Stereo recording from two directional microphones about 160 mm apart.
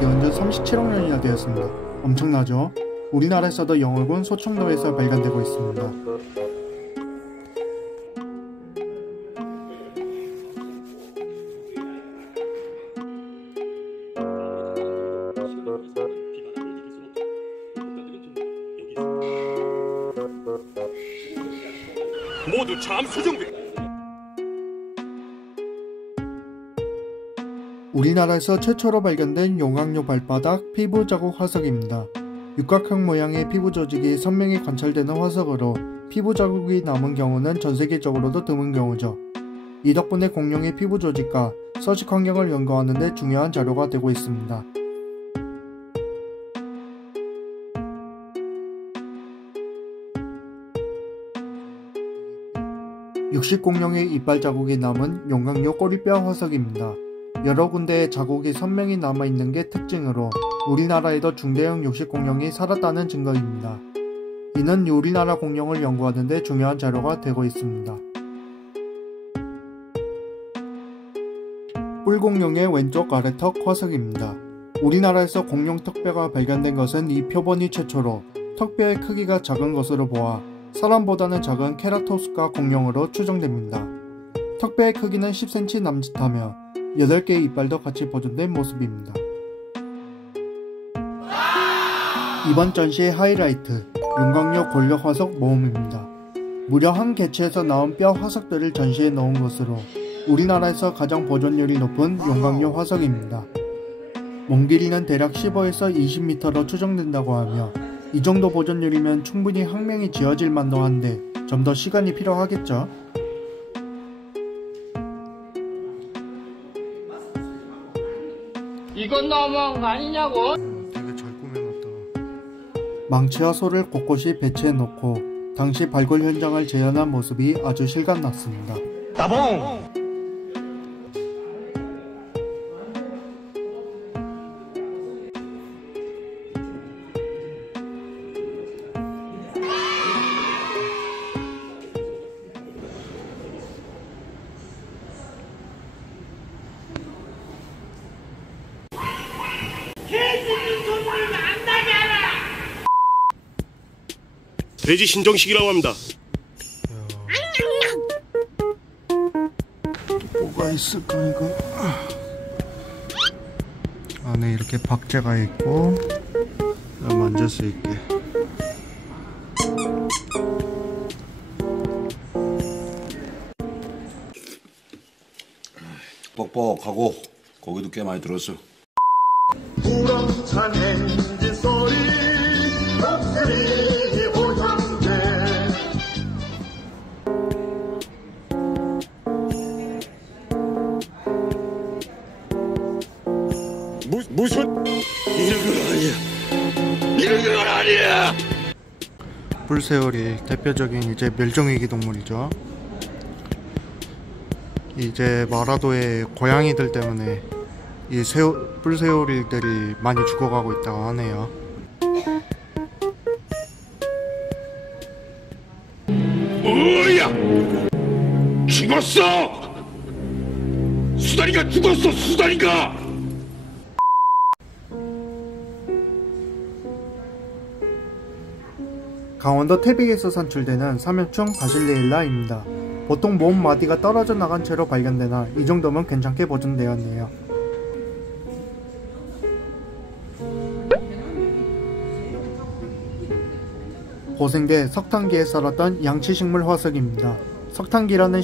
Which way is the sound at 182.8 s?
Centre (ahead or behind).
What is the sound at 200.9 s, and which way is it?
Speech, 5° right (ahead or behind).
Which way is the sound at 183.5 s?
25° left (ahead or behind).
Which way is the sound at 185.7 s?
Centre (ahead or behind).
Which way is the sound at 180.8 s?
25° left (ahead or behind).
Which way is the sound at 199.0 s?
Centre (ahead or behind).